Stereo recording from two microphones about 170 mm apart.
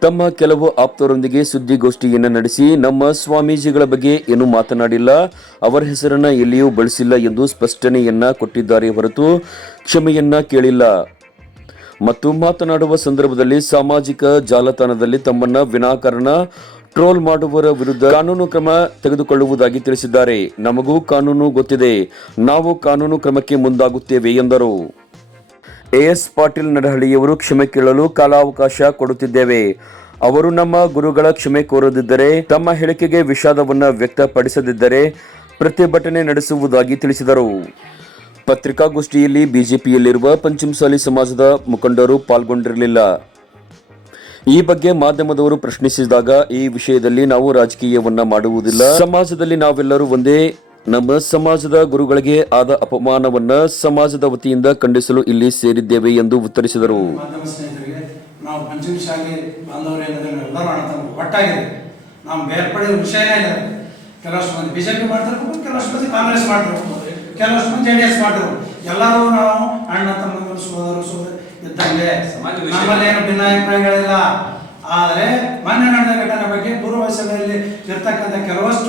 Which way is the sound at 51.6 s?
30° left (ahead or behind).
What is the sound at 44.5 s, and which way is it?
A man's voice, 30° left (ahead or behind).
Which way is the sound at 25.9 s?
15° left (ahead or behind).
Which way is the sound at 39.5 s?
25° left (ahead or behind).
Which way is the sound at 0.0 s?
25° left (ahead or behind).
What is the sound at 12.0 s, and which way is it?
A man's voice, 30° left (ahead or behind).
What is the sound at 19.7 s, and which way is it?
A man's voice, 30° left (ahead or behind).